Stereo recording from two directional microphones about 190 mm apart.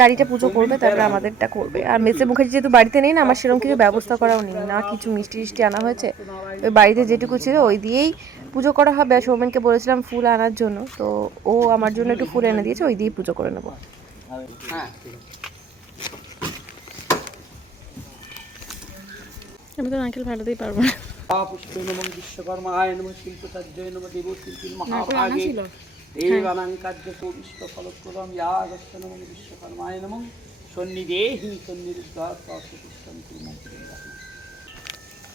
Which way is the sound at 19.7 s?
5° left (ahead or behind).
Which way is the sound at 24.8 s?
65° right (ahead or behind).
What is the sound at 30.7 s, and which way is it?
Speech, centre (ahead or behind).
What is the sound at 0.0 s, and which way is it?
Speech, 20° right (ahead or behind).